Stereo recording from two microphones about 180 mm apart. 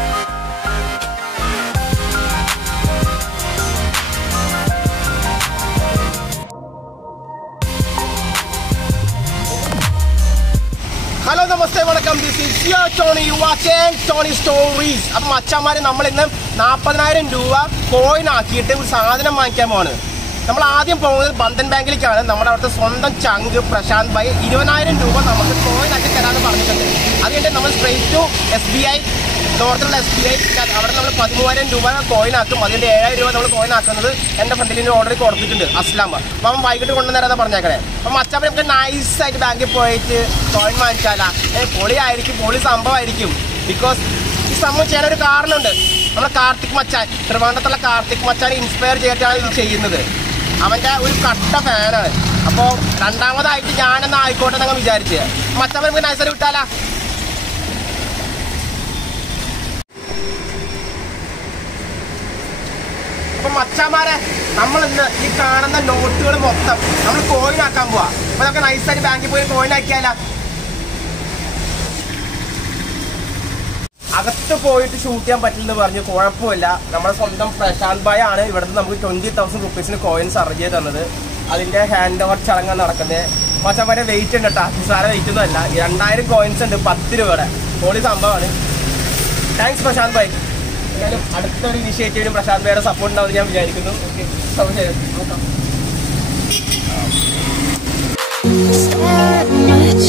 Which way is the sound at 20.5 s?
Centre (ahead or behind).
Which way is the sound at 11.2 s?
Centre (ahead or behind).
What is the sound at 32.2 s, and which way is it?
Speech, centre (ahead or behind).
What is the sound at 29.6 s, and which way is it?
Speech, centre (ahead or behind).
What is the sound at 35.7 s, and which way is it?
Speech, centre (ahead or behind).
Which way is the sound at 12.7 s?
5° left (ahead or behind).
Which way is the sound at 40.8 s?
Centre (ahead or behind).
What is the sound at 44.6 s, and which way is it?
Speech, centre (ahead or behind).